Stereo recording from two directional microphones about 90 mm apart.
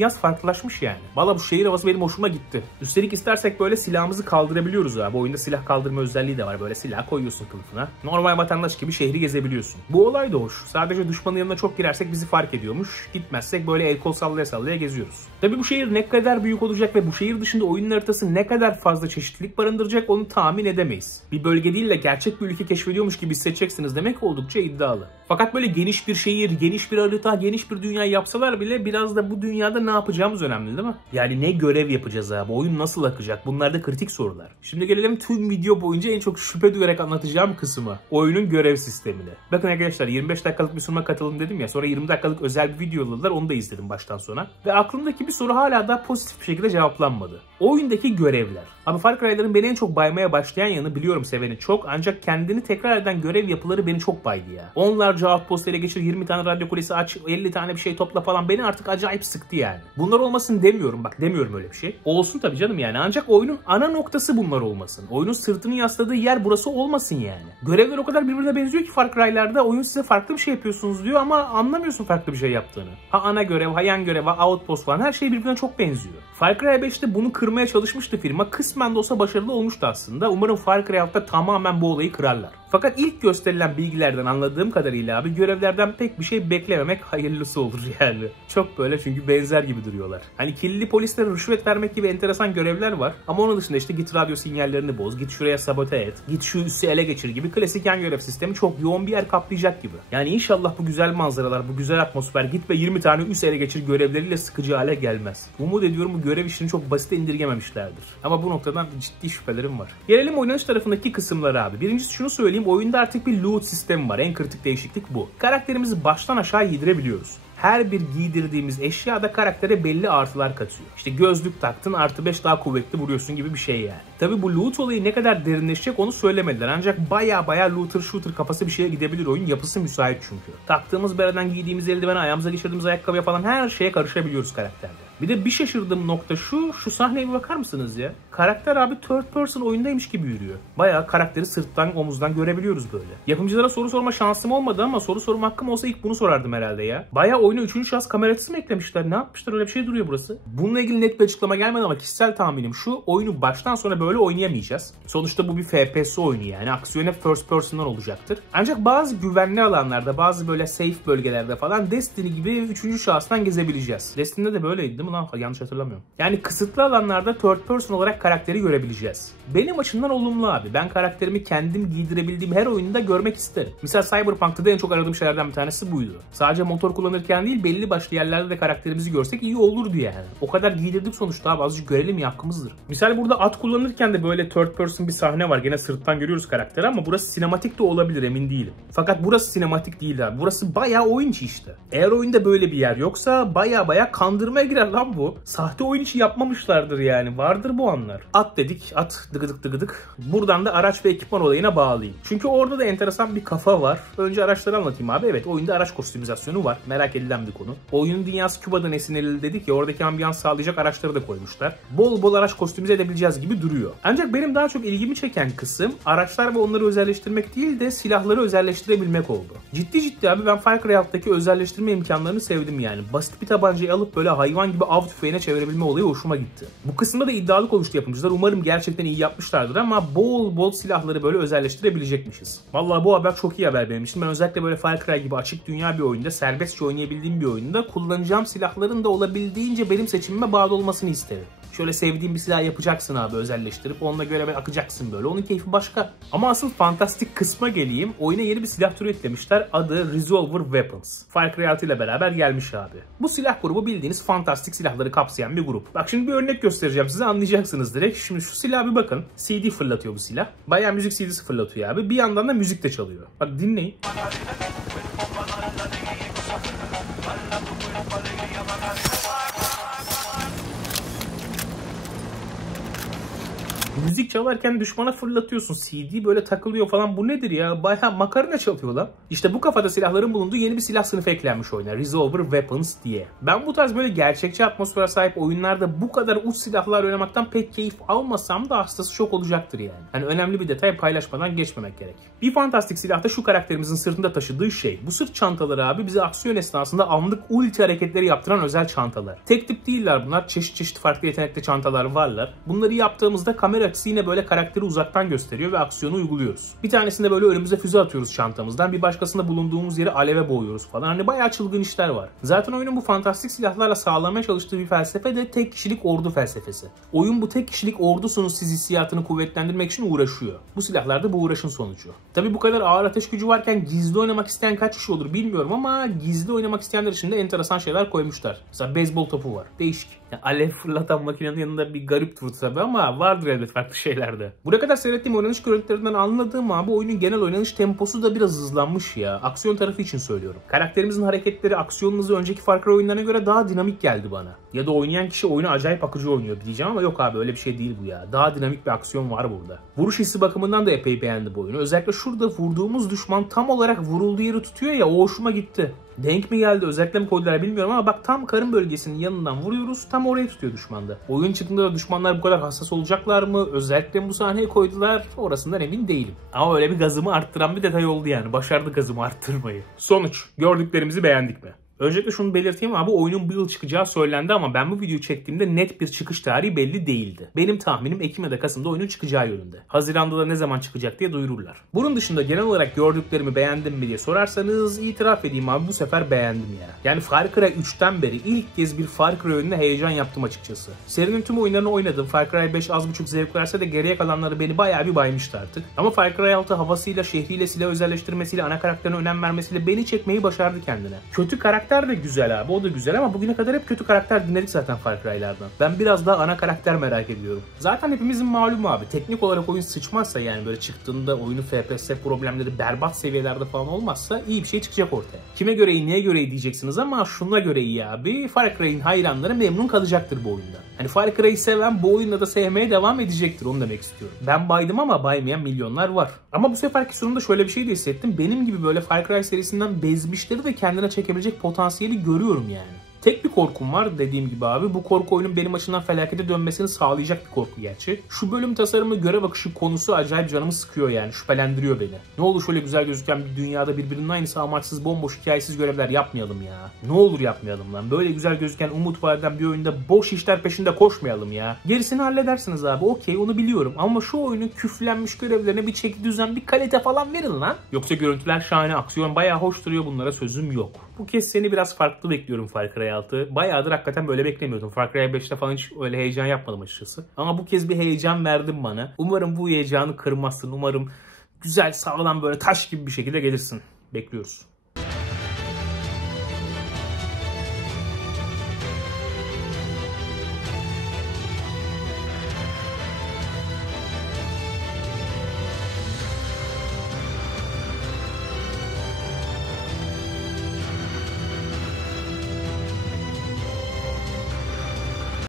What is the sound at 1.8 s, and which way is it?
Speech, 25° right (ahead or behind).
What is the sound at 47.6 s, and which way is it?
Speech, 25° right (ahead or behind).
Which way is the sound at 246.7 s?
25° right (ahead or behind).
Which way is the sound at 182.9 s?
20° right (ahead or behind).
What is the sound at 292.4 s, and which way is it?
Speech, 25° right (ahead or behind).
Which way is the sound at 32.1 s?
40° right (ahead or behind).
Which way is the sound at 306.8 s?
45° right (ahead or behind).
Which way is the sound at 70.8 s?
25° right (ahead or behind).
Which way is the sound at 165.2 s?
35° right (ahead or behind).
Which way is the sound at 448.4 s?
30° right (ahead or behind).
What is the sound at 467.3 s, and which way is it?
Speech, 30° right (ahead or behind).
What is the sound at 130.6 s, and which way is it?
Speech, 25° right (ahead or behind).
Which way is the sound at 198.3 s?
40° right (ahead or behind).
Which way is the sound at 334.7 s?
40° right (ahead or behind).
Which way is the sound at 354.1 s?
40° right (ahead or behind).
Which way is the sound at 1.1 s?
35° right (ahead or behind).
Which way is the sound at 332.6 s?
40° right (ahead or behind).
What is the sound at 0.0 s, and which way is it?
Speech, 25° right (ahead or behind).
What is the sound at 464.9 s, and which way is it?
Speech, 20° right (ahead or behind).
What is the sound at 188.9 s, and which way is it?
Speech, 30° right (ahead or behind).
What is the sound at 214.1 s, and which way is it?
Speech, 30° right (ahead or behind).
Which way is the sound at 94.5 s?
35° right (ahead or behind).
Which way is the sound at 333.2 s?
25° right (ahead or behind).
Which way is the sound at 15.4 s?
20° right (ahead or behind).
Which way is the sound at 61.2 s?
25° right (ahead or behind).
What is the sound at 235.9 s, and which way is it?
Speech, 35° right (ahead or behind).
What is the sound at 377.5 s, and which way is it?
Speech, 35° right (ahead or behind).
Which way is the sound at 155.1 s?
25° right (ahead or behind).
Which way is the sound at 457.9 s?
15° right (ahead or behind).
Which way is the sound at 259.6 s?
40° right (ahead or behind).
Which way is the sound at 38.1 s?
25° right (ahead or behind).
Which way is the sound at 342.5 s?
40° right (ahead or behind).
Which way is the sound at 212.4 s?
40° right (ahead or behind).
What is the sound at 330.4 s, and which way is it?
Speech, 20° right (ahead or behind).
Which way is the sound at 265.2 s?
5° left (ahead or behind).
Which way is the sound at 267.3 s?
5° left (ahead or behind).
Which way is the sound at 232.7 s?
25° right (ahead or behind).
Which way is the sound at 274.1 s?
25° right (ahead or behind).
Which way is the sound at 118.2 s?
30° right (ahead or behind).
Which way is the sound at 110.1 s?
25° right (ahead or behind).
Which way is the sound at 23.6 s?
30° right (ahead or behind).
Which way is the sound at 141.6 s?
30° right (ahead or behind).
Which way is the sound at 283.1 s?
35° right (ahead or behind).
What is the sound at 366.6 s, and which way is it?
Speech, 20° right (ahead or behind).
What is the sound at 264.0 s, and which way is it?
Speech, 5° left (ahead or behind).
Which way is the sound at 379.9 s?
25° right (ahead or behind).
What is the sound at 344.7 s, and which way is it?
Speech, 30° right (ahead or behind).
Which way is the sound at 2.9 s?
20° right (ahead or behind).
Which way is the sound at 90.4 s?
30° right (ahead or behind).